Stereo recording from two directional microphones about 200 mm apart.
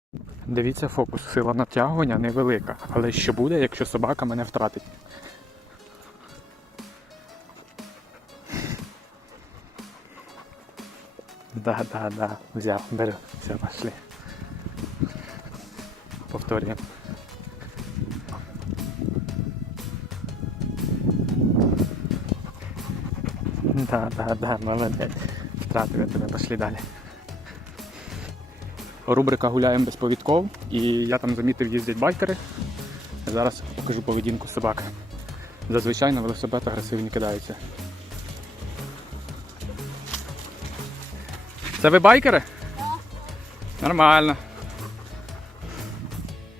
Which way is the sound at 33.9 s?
30° right (ahead or behind).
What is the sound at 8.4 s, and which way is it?
Music, 15° right (ahead or behind).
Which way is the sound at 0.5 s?
15° right (ahead or behind).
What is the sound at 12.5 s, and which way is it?
Speech, 15° right (ahead or behind).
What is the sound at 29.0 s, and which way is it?
Speech, 15° right (ahead or behind).